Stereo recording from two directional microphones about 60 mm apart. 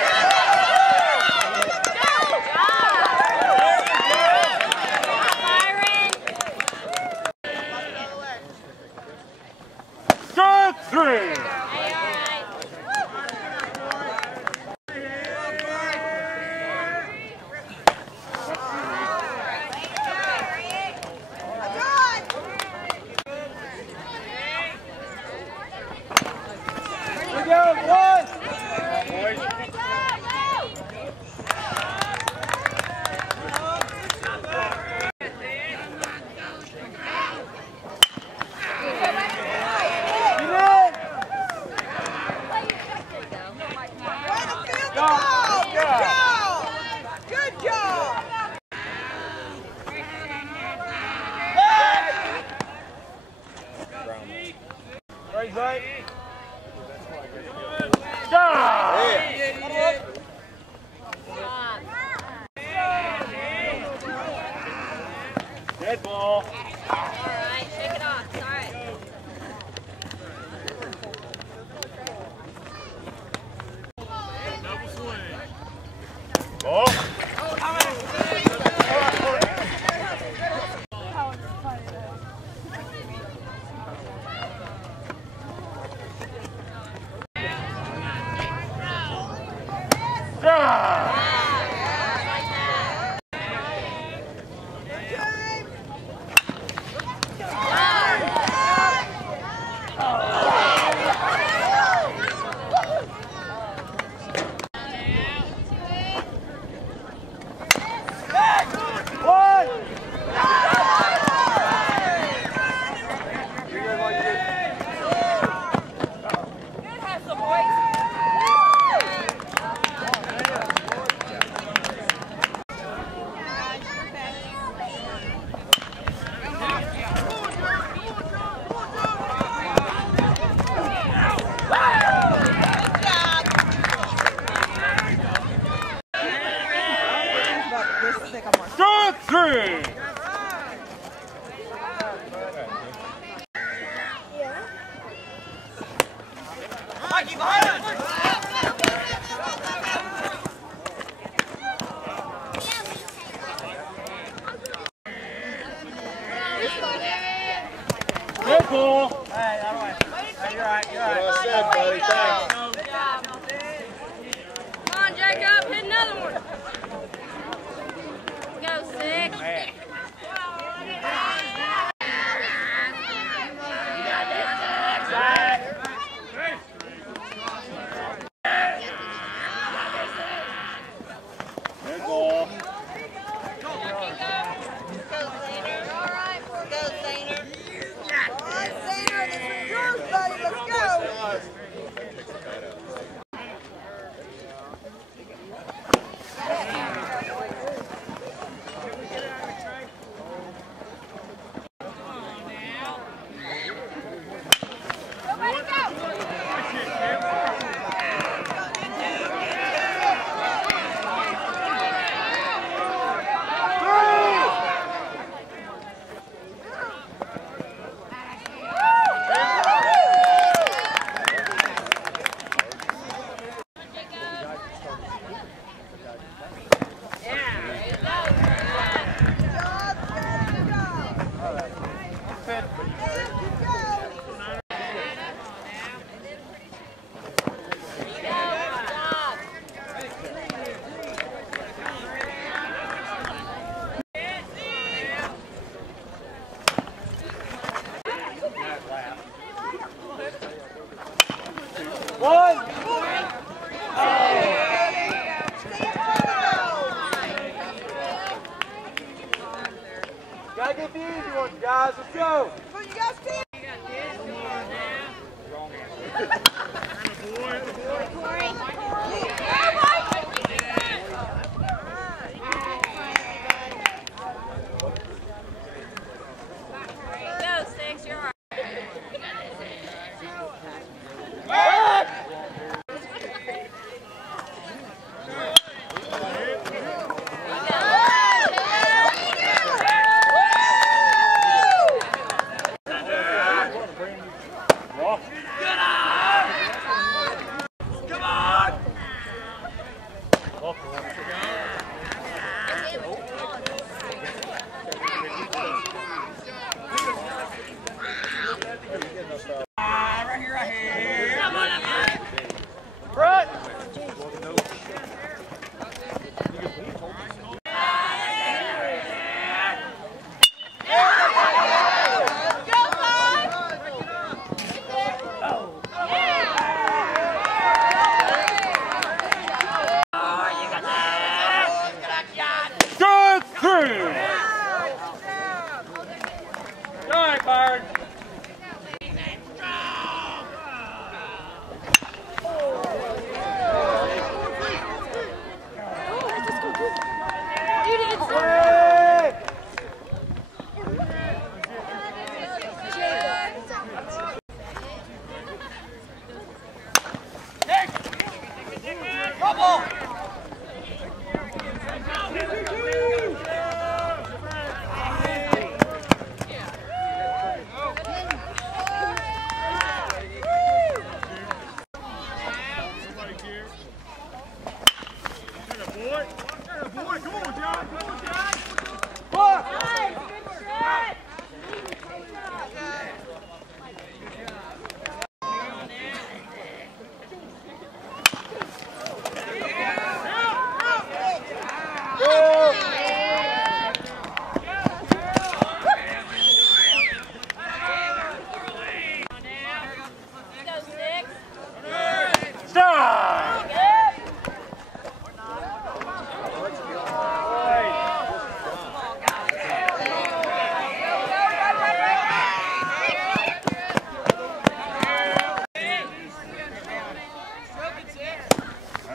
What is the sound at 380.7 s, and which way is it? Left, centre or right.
Run, centre.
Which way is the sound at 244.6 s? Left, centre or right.
Centre.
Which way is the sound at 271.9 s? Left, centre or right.
Right.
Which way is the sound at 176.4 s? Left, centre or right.
Centre.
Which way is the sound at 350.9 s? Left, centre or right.
Centre.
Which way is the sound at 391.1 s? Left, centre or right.
Centre.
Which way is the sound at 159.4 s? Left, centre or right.
Centre.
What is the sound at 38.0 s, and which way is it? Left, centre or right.
Chop, centre.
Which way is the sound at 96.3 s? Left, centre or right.
Centre.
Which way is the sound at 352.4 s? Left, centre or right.
Centre.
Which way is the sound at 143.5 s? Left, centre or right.
Centre.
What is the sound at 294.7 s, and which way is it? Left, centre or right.
Fireworks, centre.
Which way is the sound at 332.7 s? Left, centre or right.
Centre.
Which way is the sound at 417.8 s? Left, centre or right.
Centre.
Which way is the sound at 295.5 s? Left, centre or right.
Centre.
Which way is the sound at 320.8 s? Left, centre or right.
Left.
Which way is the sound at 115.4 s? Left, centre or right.
Centre.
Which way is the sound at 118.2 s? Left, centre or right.
Centre.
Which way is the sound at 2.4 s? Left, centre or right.
Left.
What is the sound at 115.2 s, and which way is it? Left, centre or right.
Chop, centre.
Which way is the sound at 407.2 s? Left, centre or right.
Centre.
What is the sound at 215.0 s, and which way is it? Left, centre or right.
Chatter, centre.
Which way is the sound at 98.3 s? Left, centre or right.
Centre.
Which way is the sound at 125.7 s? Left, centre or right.
Centre.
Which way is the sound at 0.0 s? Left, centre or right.
Centre.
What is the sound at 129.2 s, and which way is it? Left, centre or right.
Run, centre.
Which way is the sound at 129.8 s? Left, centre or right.
Right.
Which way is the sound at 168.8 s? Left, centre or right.
Left.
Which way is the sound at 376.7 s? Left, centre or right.
Centre.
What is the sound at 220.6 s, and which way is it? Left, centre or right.
Run, centre.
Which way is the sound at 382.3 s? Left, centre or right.
Centre.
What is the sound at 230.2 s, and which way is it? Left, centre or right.
Run, centre.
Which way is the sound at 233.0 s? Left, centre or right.
Centre.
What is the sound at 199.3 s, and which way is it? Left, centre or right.
Run, centre.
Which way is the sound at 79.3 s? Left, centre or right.
Centre.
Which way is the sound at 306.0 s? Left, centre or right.
Centre.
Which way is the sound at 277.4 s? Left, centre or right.
Centre.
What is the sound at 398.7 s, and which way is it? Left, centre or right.
Run, right.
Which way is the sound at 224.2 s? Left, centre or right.
Centre.